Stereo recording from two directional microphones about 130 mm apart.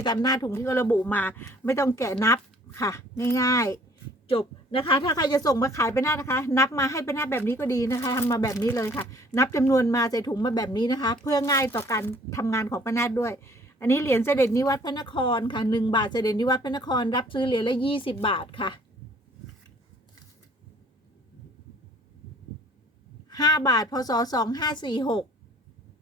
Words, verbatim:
ตามหน้าถุงที่เขาระบุมาไม่ต้องแกะนับค่ะง่ายๆจบนะคะถ้าใครจะส่งมาขายเป็นหน้านะคะนับมาให้เป็นหน้าแบบนี้ก็ดีนะคะทำมาแบบนี้เลยค่ะนับจำนวนมาใส่ถุงมาแบบนี้นะคะเพื่อง่ายต่อการทำงานของป้านาฏด้วยอันนี้เหรียญเสด็จนิวัฒน์พระนครค่ะหนึ่งบาทเสด็จนิวัฒน์พระนครรับซื้อเหรียญละยี่สิบบาทค่ะห้าบาทพศสองห้าสี่หก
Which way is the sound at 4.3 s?
45° left (ahead or behind).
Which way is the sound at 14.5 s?
30° left (ahead or behind).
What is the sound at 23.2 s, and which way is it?
A woman's voice, 30° left (ahead or behind).